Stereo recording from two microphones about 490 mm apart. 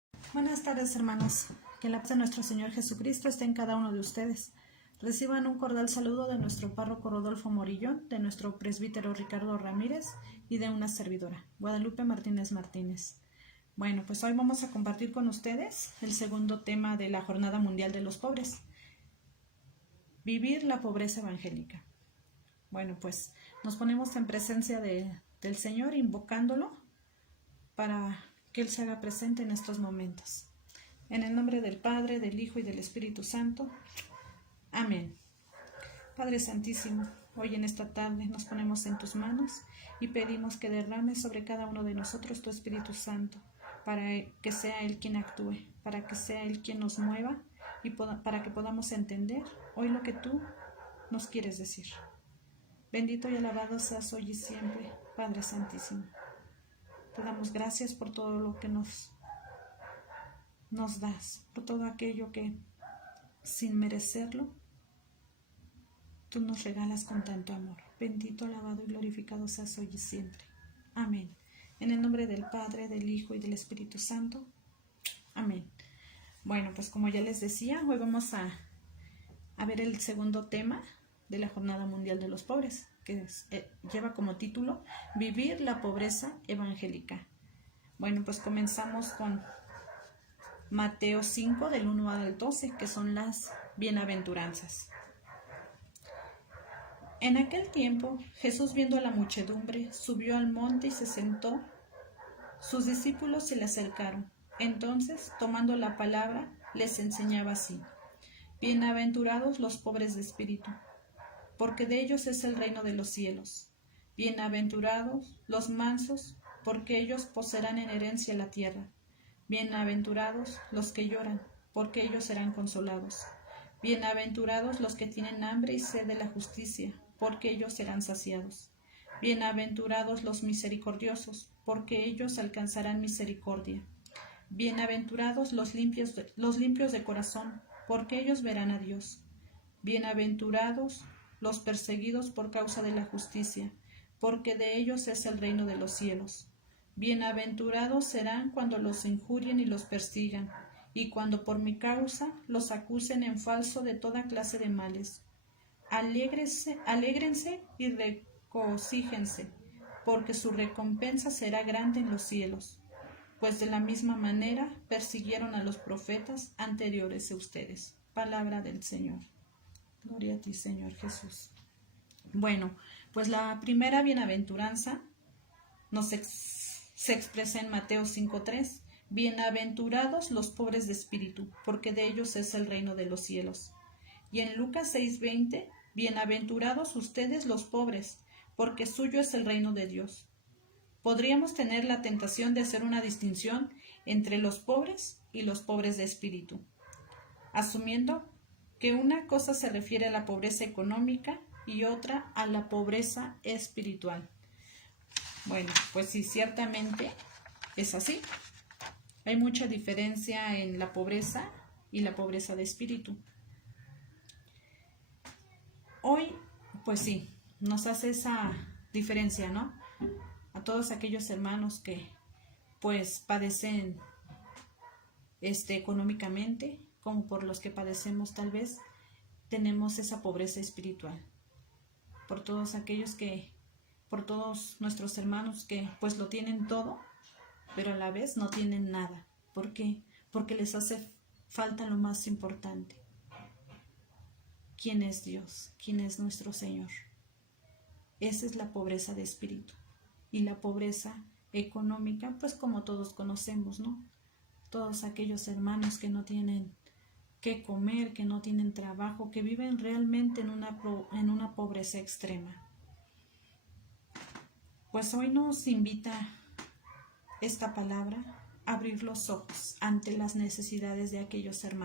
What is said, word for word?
Buenas tardes, hermanos. Que la paz de nuestro Señor Jesucristo esté en cada uno de ustedes. Reciban un cordial saludo de nuestro párroco Rodolfo Morillón, de nuestro presbítero Ricardo Ramírez y de una servidora, Guadalupe Martínez Martínez. Bueno, pues hoy vamos a compartir con ustedes el segundo tema de la Jornada Mundial de los Pobres. Vivir la pobreza evangélica. Bueno, pues nos ponemos en presencia de, del Señor, invocándolo para que Él se haga presente en estos momentos. En el nombre del Padre, del Hijo y del Espíritu Santo. Amén. Padre Santísimo, hoy en esta tarde nos ponemos en tus manos y pedimos que derrames sobre cada uno de nosotros tu Espíritu Santo, para que sea Él quien actúe, para que sea Él quien nos mueva y para que podamos entender hoy lo que tú nos quieres decir. Bendito y alabado seas hoy y siempre, Padre Santísimo. Te damos gracias por todo lo que nos, nos das, por todo aquello que, sin merecerlo, tú nos regalas con tanto amor. Bendito, alabado y glorificado seas hoy y siempre. Amén. En el nombre del Padre, del Hijo y del Espíritu Santo. Amén. Bueno, pues como ya les decía, hoy vamos a, a ver el segundo tema de la Jornada Mundial de los Pobres, que es, eh, lleva como título Vivir la pobreza evangélica. Bueno, pues comenzamos con Mateo cinco, del uno al doce, que son las bienaventuranzas. En aquel tiempo, Jesús, viendo a la muchedumbre, subió al monte y se sentó. Sus discípulos se le acercaron. Entonces, tomando la palabra, les enseñaba así: Bienaventurados los pobres de espíritu, porque de ellos es el reino de los cielos. Bienaventurados los mansos, porque ellos poseerán en herencia la tierra. Bienaventurados los que lloran, porque ellos serán consolados. Bienaventurados los que tienen hambre y sed de la justicia, porque ellos serán saciados. Bienaventurados los misericordiosos, porque ellos alcanzarán misericordia. Bienaventurados los limpios de, los limpios de corazón, porque ellos verán a Dios. Bienaventurados los perseguidos por causa de la justicia, porque de ellos es el reino de los cielos. Bienaventurados serán cuando los injurien y los persigan, y cuando por mi causa los acusen en falso de toda clase de males. Alégrense, alégrense y regocíjense, porque su recompensa será grande en los cielos, pues de la misma manera persiguieron a los profetas anteriores a ustedes. Palabra del Señor. Gloria a ti, Señor Jesús. Bueno, pues la primera bienaventuranza nos ex, se expresa en Mateo cinco tres. Bienaventurados los pobres de espíritu, porque de ellos es el reino de los cielos. Y en Lucas seis veinte, bienaventurados ustedes los pobres, porque suyo es el reino de Dios. Podríamos tener la tentación de hacer una distinción entre los pobres y los pobres de espíritu, asumiendo que una cosa se refiere a la pobreza económica y otra a la pobreza espiritual. Bueno, pues sí, ciertamente es así. Hay mucha diferencia en la pobreza y la pobreza de espíritu. Hoy, pues sí, nos hace esa diferencia, ¿no? A todos aquellos hermanos que, pues, padecen este, económicamente, como por los que padecemos tal vez, tenemos esa pobreza espiritual. Por todos aquellos que, por todos nuestros hermanos que pues lo tienen todo, pero a la vez no tienen nada. ¿Por qué? Porque les hace falta lo más importante. ¿Quién es Dios? ¿Quién es nuestro Señor? Esa es la pobreza de espíritu. Y la pobreza económica, pues como todos conocemos, ¿no? Todos aquellos hermanos que no tienen qué comer, que no tienen trabajo, que viven realmente en una, en una pobreza extrema. Pues hoy nos invita esta palabra a abrir los ojos ante las necesidades de aquellos hermanos.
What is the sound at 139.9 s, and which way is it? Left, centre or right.
A woman's voice, left.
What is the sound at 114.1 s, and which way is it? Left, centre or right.
Speech, left.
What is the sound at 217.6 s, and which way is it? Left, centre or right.
Speech, left.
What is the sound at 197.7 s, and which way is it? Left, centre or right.
A woman's voice, left.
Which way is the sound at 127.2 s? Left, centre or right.
Left.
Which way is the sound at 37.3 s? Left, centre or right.
Left.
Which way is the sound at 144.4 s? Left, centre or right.
Left.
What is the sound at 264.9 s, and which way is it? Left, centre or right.
Speech, left.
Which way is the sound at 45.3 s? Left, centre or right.
Left.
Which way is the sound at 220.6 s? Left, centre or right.
Left.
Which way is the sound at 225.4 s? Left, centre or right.
Left.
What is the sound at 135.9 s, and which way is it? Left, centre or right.
A woman's voice, left.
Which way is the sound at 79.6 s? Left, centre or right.
Left.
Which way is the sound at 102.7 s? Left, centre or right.
Left.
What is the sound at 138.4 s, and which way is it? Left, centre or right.
A woman's voice, left.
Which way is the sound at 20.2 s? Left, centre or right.
Left.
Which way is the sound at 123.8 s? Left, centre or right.
Left.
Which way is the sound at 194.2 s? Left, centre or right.
Left.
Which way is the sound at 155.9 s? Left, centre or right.
Left.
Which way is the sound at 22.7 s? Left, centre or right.
Left.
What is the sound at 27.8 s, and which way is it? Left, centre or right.
A woman's voice, left.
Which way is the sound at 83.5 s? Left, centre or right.
Left.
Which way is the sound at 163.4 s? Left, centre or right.
Left.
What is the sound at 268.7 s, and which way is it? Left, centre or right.
Speech, left.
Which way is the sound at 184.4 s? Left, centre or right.
Left.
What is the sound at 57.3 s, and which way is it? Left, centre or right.
Speech, left.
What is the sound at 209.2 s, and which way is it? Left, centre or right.
Speech, left.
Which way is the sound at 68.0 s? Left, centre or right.
Left.